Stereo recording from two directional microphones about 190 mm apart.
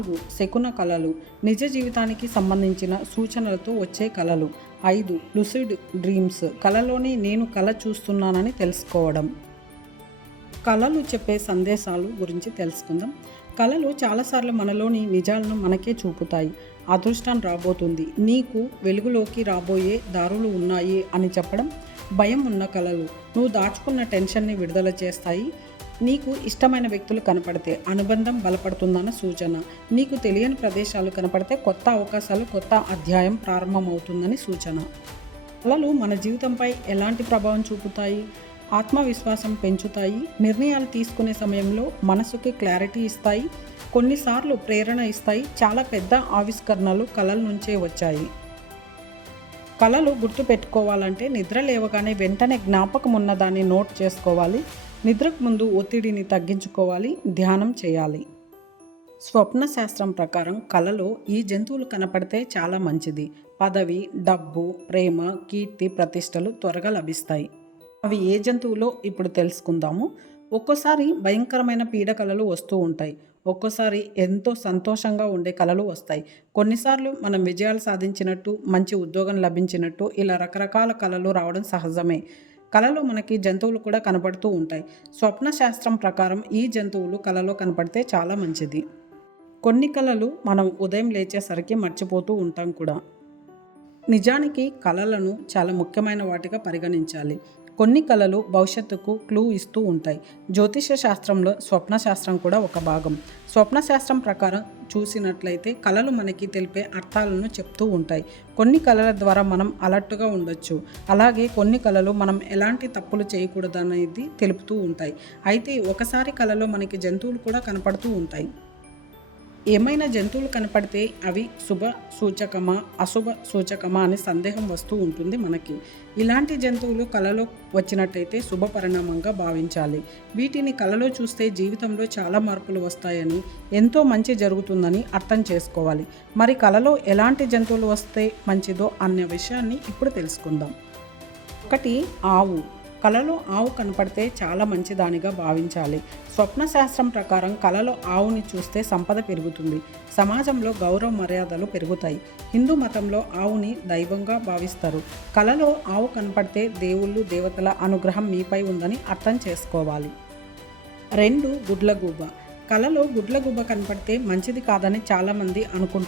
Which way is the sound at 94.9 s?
55° right (ahead or behind).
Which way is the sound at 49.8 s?
40° right (ahead or behind).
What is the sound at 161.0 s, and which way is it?
Speech, 40° right (ahead or behind).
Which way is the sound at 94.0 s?
50° right (ahead or behind).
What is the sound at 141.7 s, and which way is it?
Speech, 30° right (ahead or behind).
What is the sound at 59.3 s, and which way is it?
A woman's voice, 35° right (ahead or behind).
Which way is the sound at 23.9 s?
50° right (ahead or behind).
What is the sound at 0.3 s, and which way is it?
Speech, 45° right (ahead or behind).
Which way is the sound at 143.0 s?
40° right (ahead or behind).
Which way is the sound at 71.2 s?
40° right (ahead or behind).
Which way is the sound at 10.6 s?
40° right (ahead or behind).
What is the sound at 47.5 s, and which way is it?
A woman's voice, 45° right (ahead or behind).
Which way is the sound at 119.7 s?
45° right (ahead or behind).